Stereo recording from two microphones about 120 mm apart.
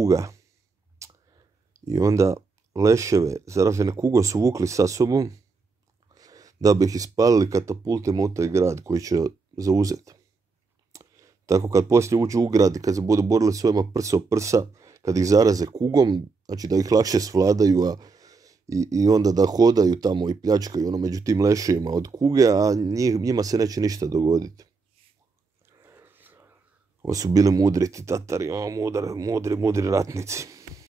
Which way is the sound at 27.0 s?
25° right (ahead or behind).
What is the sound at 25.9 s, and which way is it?
Whispering, 20° right (ahead or behind).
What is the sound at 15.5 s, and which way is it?
Speech, 30° right (ahead or behind).